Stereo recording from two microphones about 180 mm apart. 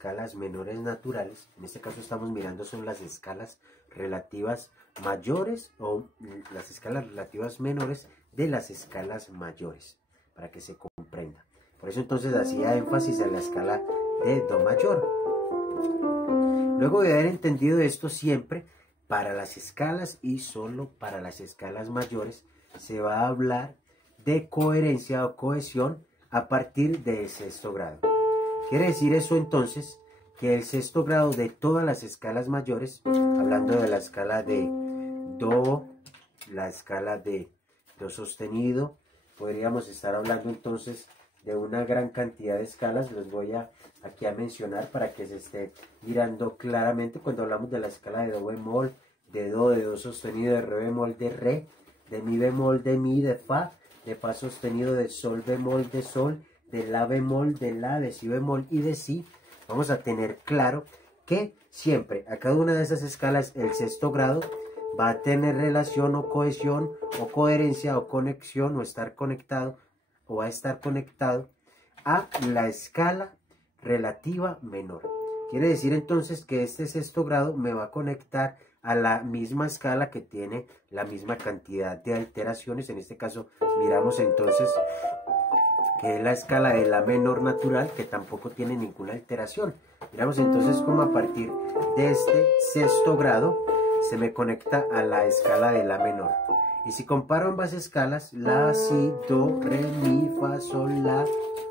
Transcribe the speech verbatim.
escalas menores naturales. En este caso estamos mirando son las escalas relativas mayores o las escalas relativas menores de las escalas mayores, para que se comprenda. Por eso entonces hacía énfasis en la escala de Do mayor. Luego de haber entendido esto, siempre para las escalas y solo para las escalas mayores se va a hablar de coherencia o cohesión a partir del sexto grado. Quiere decir eso entonces que el sexto grado de todas las escalas mayores, hablando de la escala de Do, la escala de Do sostenido, podríamos estar hablando entonces de una gran cantidad de escalas. Los voy a aquí a mencionar para que se esté mirando claramente cuando hablamos de la escala de Do bemol, de Do, de Do sostenido, de Re bemol, de Re, de Mi bemol, de Mi, de Fa, de Fa sostenido, de Sol bemol, de Sol, de La bemol, de La, de Si bemol y de Si. Vamos a tener claro que siempre a cada una de esas escalas el sexto grado va a tener relación o cohesión o coherencia o conexión o estar conectado o va a estar conectado a la escala relativa menor. Quiere decir entonces que este sexto grado me va a conectar a la misma escala que tiene la misma cantidad de alteraciones. En este caso miramos entonces que es la escala de La menor natural, que tampoco tiene ninguna alteración. Miramos entonces cómo a partir de este sexto grado se me conecta a la escala de La menor. Y si comparo ambas escalas, La, Si, Do, Re, Mi, Fa, Sol, La,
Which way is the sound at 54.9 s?
20° left (ahead or behind).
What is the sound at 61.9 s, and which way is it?
Speech, 15° left (ahead or behind).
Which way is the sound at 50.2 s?
25° left (ahead or behind).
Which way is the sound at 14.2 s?
15° left (ahead or behind).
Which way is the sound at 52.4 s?
15° left (ahead or behind).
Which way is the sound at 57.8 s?
15° left (ahead or behind).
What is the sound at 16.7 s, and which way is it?
Speech, 20° left (ahead or behind).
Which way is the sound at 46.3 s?
20° left (ahead or behind).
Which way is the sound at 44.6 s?
20° left (ahead or behind).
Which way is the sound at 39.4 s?
30° left (ahead or behind).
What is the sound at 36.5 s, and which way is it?
Speech, 10° left (ahead or behind).